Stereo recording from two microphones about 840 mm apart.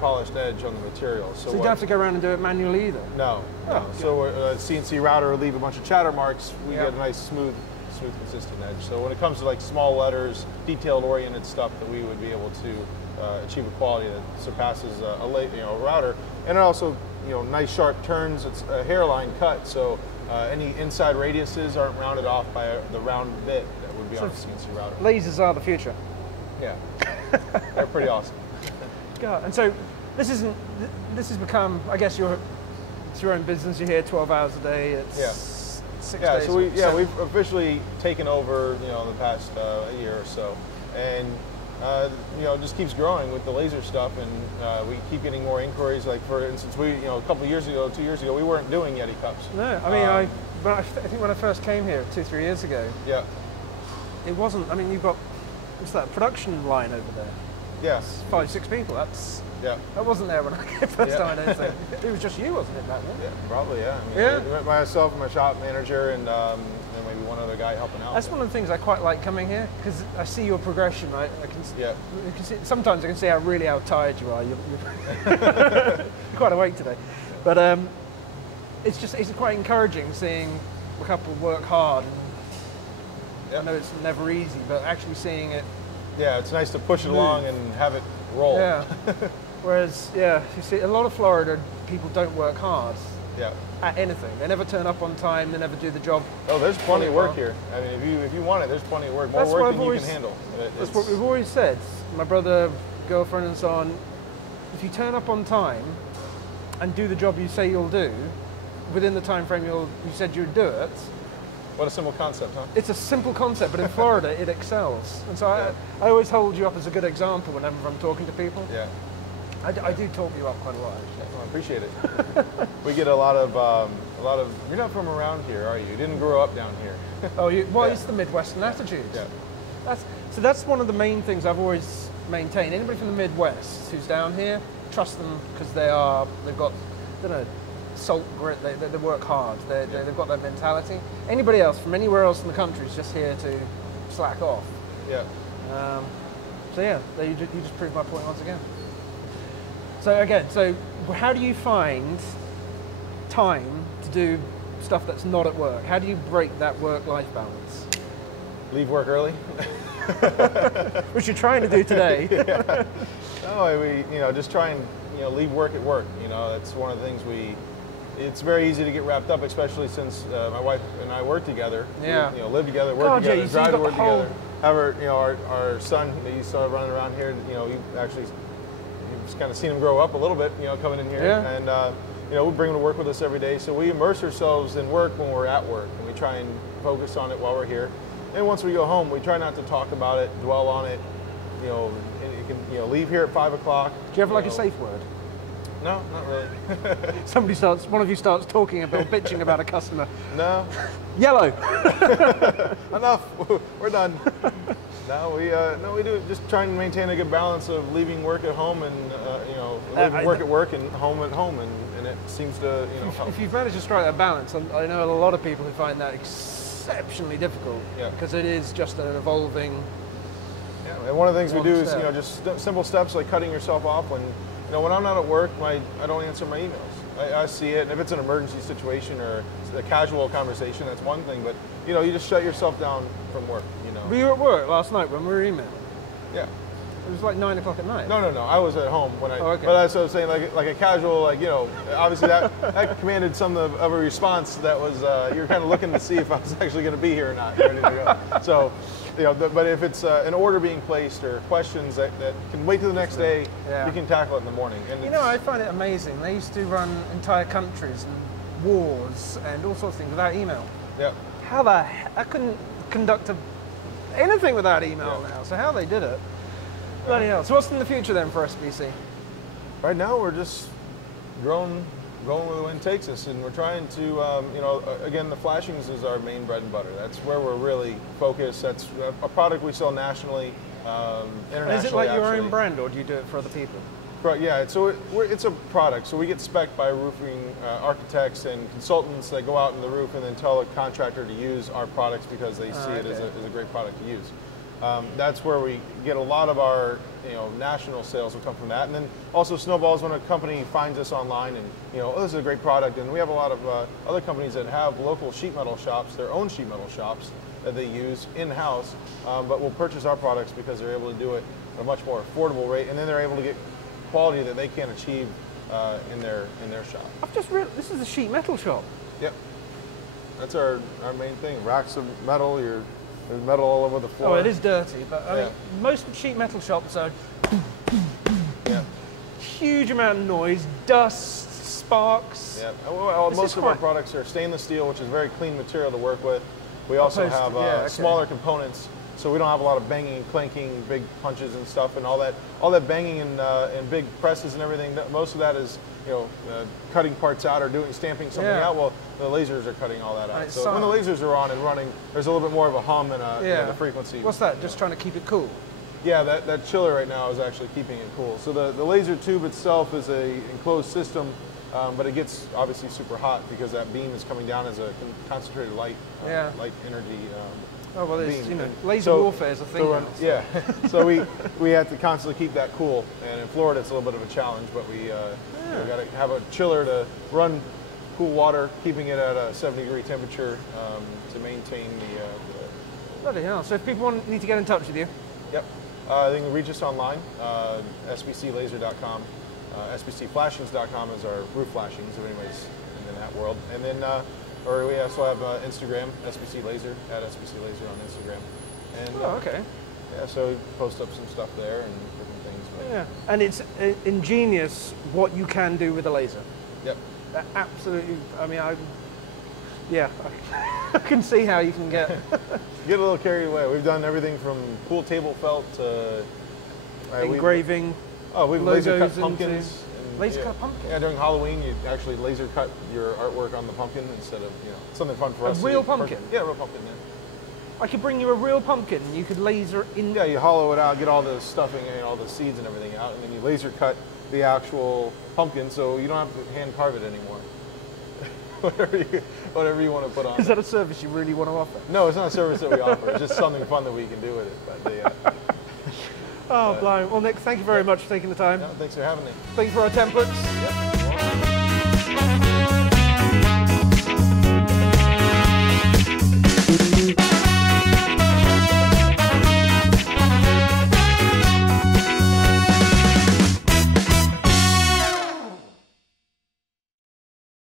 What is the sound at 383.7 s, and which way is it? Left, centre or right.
Speech, right.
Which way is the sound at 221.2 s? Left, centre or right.
Left.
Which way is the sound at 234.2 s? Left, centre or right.
Right.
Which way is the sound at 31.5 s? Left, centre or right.
Right.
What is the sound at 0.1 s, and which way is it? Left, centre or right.
Speech, left.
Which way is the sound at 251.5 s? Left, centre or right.
Left.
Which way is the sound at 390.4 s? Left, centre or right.
Left.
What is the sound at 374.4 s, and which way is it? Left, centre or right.
Speech, left.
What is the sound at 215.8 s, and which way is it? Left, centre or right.
Speech, right.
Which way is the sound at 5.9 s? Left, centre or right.
Left.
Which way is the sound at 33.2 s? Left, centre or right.
Right.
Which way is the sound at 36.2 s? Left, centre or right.
Left.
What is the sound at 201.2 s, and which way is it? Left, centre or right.
Speech, right.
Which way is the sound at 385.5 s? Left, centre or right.
Left.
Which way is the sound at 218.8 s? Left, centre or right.
Right.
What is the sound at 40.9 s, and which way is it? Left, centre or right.
Speech, left.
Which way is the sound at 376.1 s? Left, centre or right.
Left.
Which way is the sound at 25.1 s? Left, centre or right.
Right.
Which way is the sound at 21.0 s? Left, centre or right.
Left.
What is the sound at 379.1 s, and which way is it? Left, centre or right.
Speech, left.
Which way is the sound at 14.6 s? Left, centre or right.
Left.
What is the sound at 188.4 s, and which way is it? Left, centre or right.
Speech, left.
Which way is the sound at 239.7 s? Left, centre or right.
Left.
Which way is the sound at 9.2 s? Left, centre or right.
Left.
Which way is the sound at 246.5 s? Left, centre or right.
Left.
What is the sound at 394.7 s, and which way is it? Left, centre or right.
Speech, left.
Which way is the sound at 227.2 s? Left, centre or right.
Left.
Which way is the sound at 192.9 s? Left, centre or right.
Left.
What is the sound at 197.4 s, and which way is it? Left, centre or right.
Speech, right.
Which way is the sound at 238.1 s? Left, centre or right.
Left.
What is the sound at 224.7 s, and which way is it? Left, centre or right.
A man's voice, left.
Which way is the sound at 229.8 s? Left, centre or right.
Left.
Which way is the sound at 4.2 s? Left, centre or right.
Left.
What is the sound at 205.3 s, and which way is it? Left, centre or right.
Speech, left.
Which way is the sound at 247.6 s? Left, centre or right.
Right.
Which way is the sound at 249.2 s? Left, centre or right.
Left.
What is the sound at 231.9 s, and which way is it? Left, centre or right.
A man's voice, left.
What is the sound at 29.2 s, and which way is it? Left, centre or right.
Speech, right.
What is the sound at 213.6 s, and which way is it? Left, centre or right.
Speech, right.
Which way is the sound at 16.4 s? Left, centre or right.
Left.